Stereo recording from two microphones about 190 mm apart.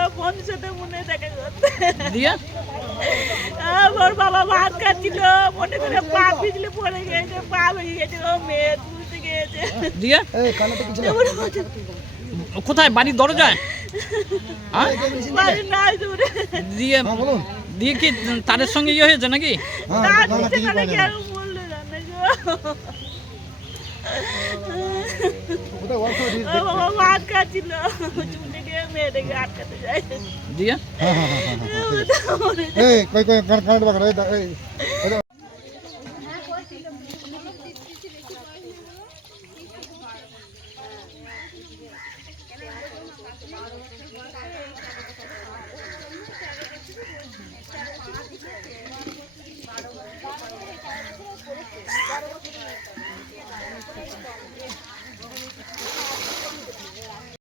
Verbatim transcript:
পঞ্চাশতে মনে দেখা করতে দিয়া আমার বাবা ভাত খাচ্ছিল মনে করে পা পিছলে পড়ে গেছে পা ভেঙে গেছে ও মেয়ে তুলতে গেছে দিয়া কোথায় বাড়ির দরজায় বাড়ির নাই দূরে দিয়ে দিয়ে কি তাদের সঙ্গে ইয়ে হয়েছে নাকি ভাত খাচ্ছিল মেয়েটাকে আটকাতে যায় দিয়া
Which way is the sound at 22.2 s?
5° left (ahead or behind).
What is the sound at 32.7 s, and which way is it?
Speech, 50° right (ahead or behind).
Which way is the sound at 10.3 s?
60° right (ahead or behind).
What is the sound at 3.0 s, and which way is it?
Speech, 5° left (ahead or behind).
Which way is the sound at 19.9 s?
40° right (ahead or behind).